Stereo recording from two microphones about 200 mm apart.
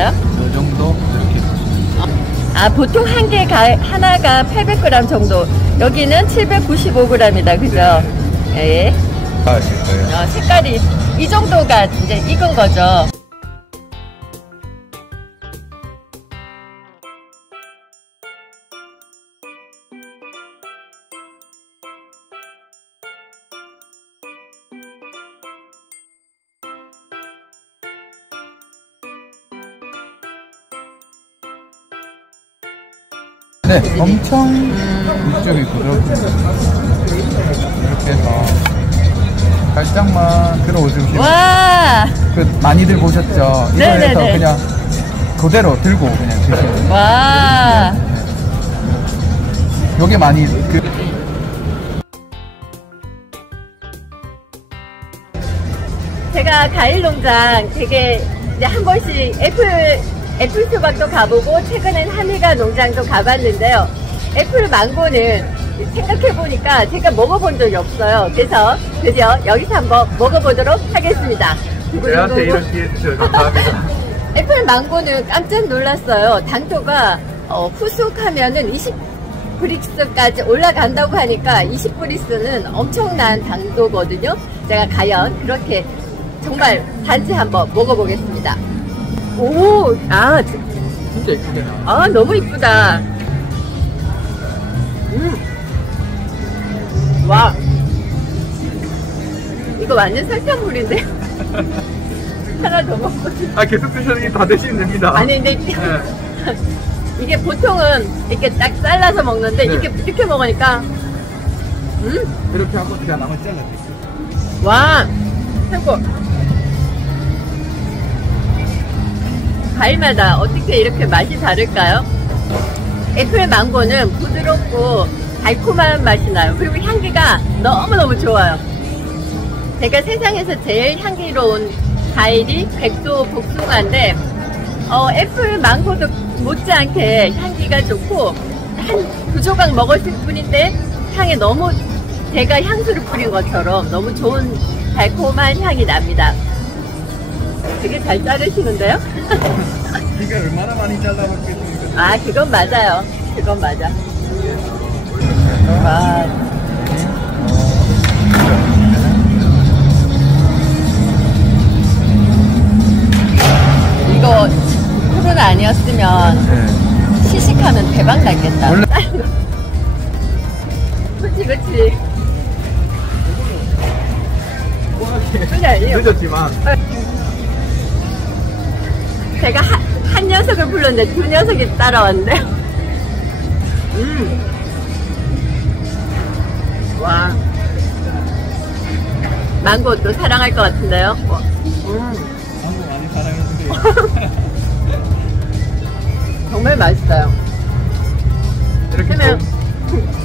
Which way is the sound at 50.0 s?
15° left (ahead or behind).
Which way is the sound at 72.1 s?
5° left (ahead or behind).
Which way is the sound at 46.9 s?
Centre (ahead or behind).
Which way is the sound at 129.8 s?
10° right (ahead or behind).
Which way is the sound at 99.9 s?
10° right (ahead or behind).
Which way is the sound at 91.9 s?
10° right (ahead or behind).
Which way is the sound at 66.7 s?
10° right (ahead or behind).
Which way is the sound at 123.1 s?
10° right (ahead or behind).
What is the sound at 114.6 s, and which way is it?
Speech, 5° right (ahead or behind).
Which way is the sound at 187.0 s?
10° right (ahead or behind).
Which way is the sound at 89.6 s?
10° right (ahead or behind).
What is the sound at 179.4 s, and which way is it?
Speech, 10° right (ahead or behind).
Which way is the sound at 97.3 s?
10° right (ahead or behind).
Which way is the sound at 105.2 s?
10° right (ahead or behind).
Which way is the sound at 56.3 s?
10° right (ahead or behind).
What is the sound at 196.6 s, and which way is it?
Speech, 15° right (ahead or behind).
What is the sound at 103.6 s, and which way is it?
Speech, centre (ahead or behind).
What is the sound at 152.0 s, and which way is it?
Speech, 10° right (ahead or behind).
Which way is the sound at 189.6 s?
10° right (ahead or behind).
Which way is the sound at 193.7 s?
10° right (ahead or behind).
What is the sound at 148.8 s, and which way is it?
Speech, 10° right (ahead or behind).